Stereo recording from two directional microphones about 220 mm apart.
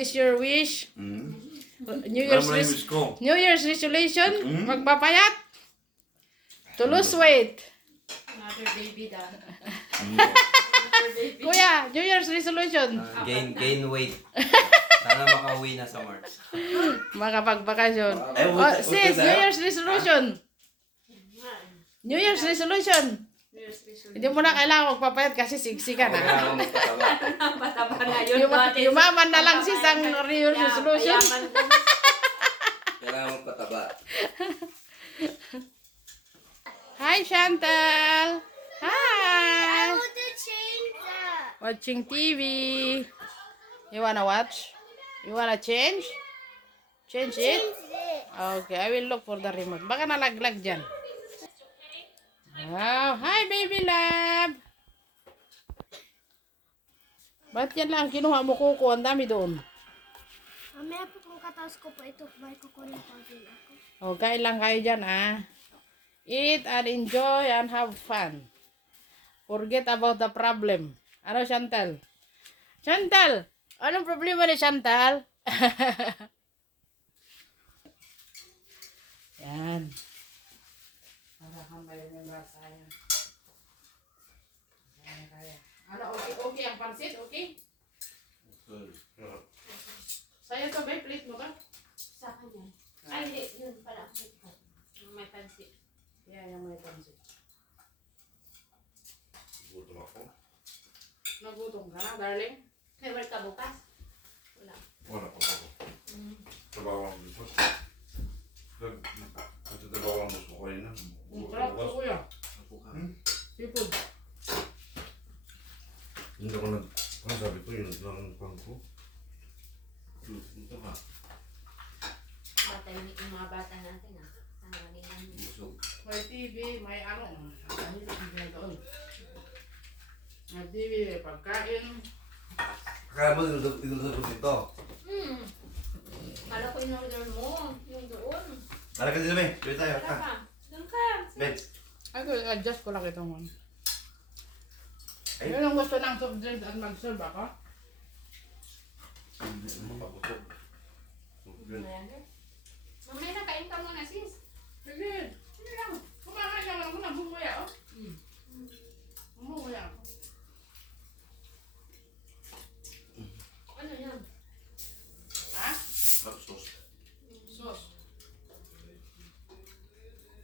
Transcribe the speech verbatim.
is your wish? Mm. New Year's res- New Year's resolution? Mm. Magpapayat? To lose weight. Another baby done. Kuya, New Year's resolution? Uh, gain gain weight. Sana makauwi na sa March. Makapagbakasyon. Oh, sis, New Year's resolution. New Year's resolution. Hindi mo na kailangan magpapayat kasi siksi ka na. Pataba na yun. Yumaman na lang sis ang New Year's resolution. Kailangan magpataba. Hi, Chantal. Hi. I want to change that. Watching T V. You wanna watch? You wanna change? Change it? Okay, I will look for the remote. Baka nalaglag dyan. Wow. Hi, baby love. Ba't yan lang kinuha mo kuko? Ang dami doon. Mamaya po kung kataos ko po ito, may kukunin po din ako. Okay lang kayo dyan, ah. Eat and enjoy and have fun. Forget about the problem. Ano, Chantal? Chantal! Anong problema ni Chantal? Yan. Para kambay ng basa yan. Kaya, kaya. Ano, okay, okay ang pansit, okay? Okay. Sa'yo to, ba? Plate mo ba? Sa kanya. Ay, hindi. Yun pala. Yung may pansit. Yan, yung may pansit. Nagutom ako. Nagutom ka na, darling? Never ka bukas? Wala. Wala pa ako. Mm. Trabaho ang gusto. Ito trabaho ang gusto ko rin na. Sarap ko kuya. Hmm? Sipod. Hindi ako nag... Ano sabi ko yun? Naglang pang ko. Ito ka. Batay yung mga bata natin ah. Sana rin busog. May T V, may ano. Ano yung doon? May T V, pagkain. Kaya mo dinudod ko dito? Hmm. Kala ko in-order mo. Yung doon. Kala ka dito, May. Pwede tayo. Kala ka. Doon ka. May. Ay, adjust ko lang itong one. Yun ang gusto ng soft drinks at mag-serve ako? Hindi mo mapagusog. Mamaya na, kain ka muna, sis. Sige. Sige lang. Kumakain ka lang muna. Bumuya, oh. Hmm. Bumuya ako. Ano yan? Ha? Sauce. Sauce.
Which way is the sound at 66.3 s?
25° left (ahead or behind).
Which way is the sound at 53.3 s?
5° left (ahead or behind).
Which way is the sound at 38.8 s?
Centre (ahead or behind).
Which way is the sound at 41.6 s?
10° left (ahead or behind).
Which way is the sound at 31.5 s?
5° left (ahead or behind).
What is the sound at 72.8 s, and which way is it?
Speech, 30° left (ahead or behind).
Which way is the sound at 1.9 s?
Centre (ahead or behind).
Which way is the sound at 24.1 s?
Centre (ahead or behind).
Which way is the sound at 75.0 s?
Centre (ahead or behind).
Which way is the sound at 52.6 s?
20° left (ahead or behind).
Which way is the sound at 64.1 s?
10° left (ahead or behind).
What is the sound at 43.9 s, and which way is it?
Speech, centre (ahead or behind).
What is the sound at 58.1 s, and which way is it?
Cattle, 25° left (ahead or behind).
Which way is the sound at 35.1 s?
Centre (ahead or behind).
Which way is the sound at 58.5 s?
10° left (ahead or behind).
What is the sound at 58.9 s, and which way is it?
Cattle, 25° left (ahead or behind).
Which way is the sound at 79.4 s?
25° right (ahead or behind).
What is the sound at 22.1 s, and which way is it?
A woman's voice, 5° right (ahead or behind).